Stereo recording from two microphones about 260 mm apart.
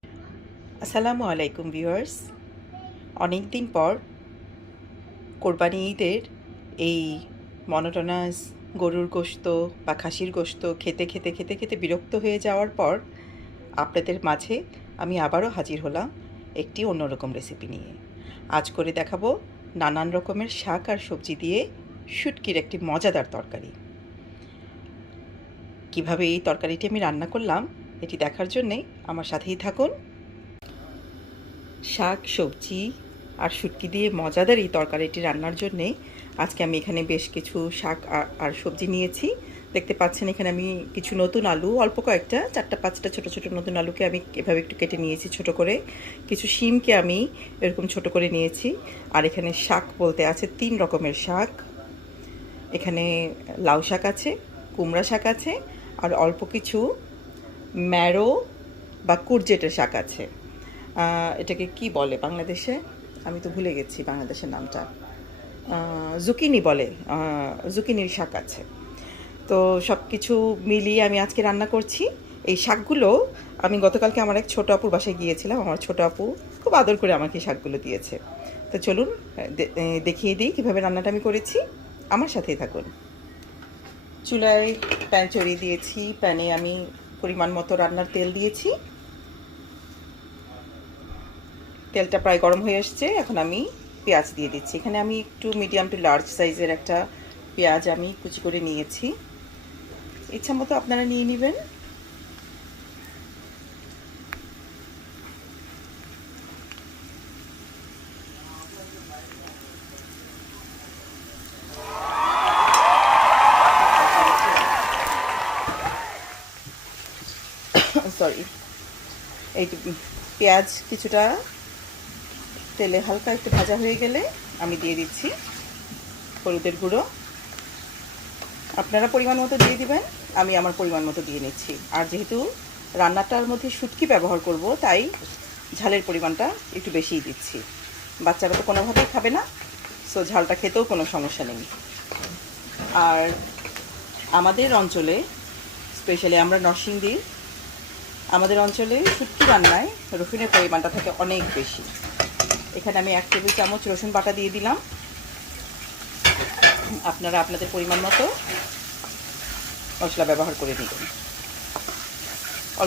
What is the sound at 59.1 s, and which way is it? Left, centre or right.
Speech, centre.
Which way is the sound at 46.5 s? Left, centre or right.
Centre.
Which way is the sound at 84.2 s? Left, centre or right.
Centre.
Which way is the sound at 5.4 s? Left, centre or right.
Centre.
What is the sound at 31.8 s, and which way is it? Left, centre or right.
A woman's voice, centre.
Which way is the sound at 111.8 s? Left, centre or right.
Centre.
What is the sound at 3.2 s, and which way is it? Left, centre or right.
Speech, centre.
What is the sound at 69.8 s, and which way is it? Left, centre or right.
A woman's voice, centre.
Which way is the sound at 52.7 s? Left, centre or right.
Centre.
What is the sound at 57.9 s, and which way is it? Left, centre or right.
Speech, centre.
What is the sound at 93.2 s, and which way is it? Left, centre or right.
Speech, centre.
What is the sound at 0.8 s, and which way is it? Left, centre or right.
Speech, centre.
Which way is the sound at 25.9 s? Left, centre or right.
Centre.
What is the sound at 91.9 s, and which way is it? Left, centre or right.
A woman's voice, centre.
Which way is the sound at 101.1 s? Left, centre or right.
Centre.